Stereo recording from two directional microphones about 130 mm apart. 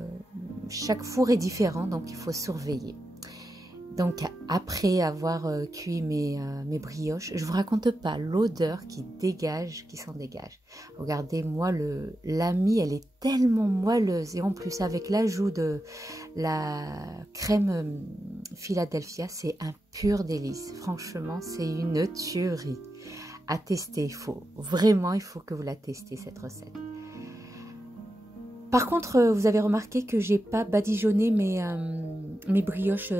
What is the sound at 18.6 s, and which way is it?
Speech, 25° right (ahead or behind).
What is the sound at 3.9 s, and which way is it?
Speech, 30° right (ahead or behind).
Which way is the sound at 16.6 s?
25° right (ahead or behind).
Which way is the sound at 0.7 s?
25° right (ahead or behind).